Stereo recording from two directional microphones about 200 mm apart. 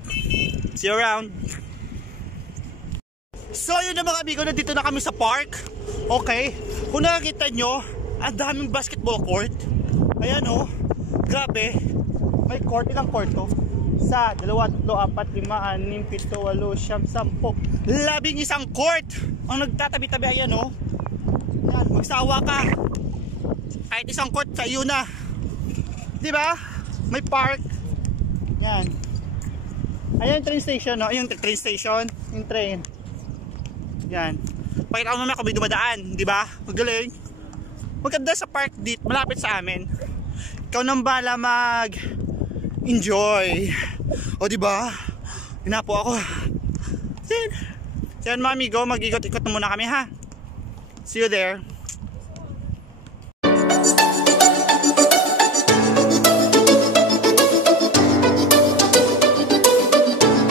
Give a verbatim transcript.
See you around. So yun na mga amigo, nandito na kami sa park. Okay, kung nakakita nyo, ang daming basketball court. Ayan o, oh, grabe. May court, ilang court to? Sa dalawa, tatlo, apat, lima, anim, pito, walo, siyam, sampo, labing isang court ang nagtatabi-tabi. Ayan o, oh. Yan, magsawa ka. Kahit isang court sa iyo na, diba? May park. Yan. Ayan yung train station, no? Yung train station, yung train. Yan. Pakita ko naman kung may dumadaan, diba? Magaling. Maganda sa park dito, malapit sa amin. Ikaw nang bala mag enjoy. O diba? Hinapo ako. So yan mga amigo, mag-ikot-ikot na muna kami ha. See you there.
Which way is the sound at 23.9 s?
Centre (ahead or behind).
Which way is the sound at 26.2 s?
5° right (ahead or behind).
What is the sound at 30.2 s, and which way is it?
Speech, 10° left (ahead or behind).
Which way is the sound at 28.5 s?
20° left (ahead or behind).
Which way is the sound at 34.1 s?
5° left (ahead or behind).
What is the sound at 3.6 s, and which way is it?
A man's voice, centre (ahead or behind).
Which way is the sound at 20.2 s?
20° left (ahead or behind).